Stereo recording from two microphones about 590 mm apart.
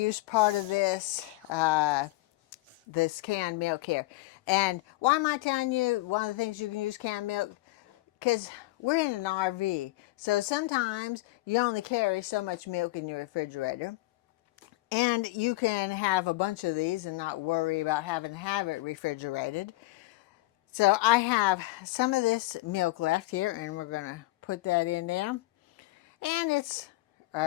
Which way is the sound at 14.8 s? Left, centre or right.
Left.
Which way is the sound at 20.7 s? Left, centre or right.
Left.